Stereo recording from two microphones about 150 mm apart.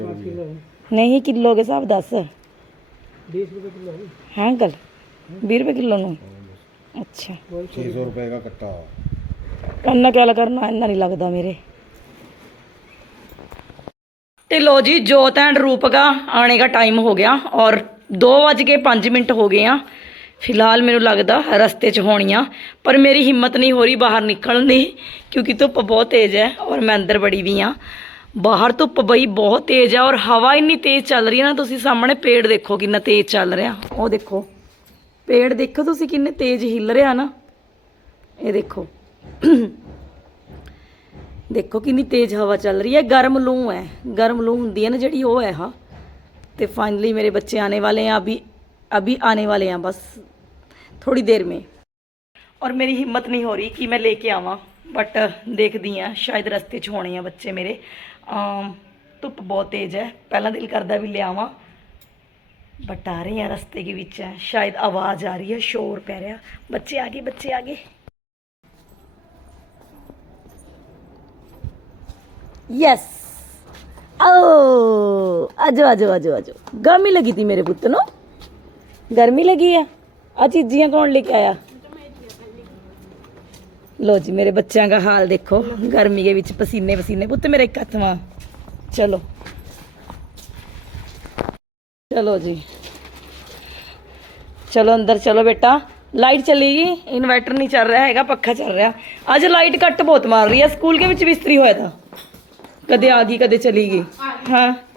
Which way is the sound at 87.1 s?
90° right.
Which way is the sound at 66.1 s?
10° right (ahead or behind).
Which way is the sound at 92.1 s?
35° right (ahead or behind).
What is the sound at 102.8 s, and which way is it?
A woman's voice, 90° right.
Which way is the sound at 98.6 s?
55° right (ahead or behind).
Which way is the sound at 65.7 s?
10° left (ahead or behind).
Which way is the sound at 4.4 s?
50° right (ahead or behind).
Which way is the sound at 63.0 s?
5° right (ahead or behind).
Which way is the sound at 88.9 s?
45° right (ahead or behind).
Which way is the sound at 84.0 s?
40° right (ahead or behind).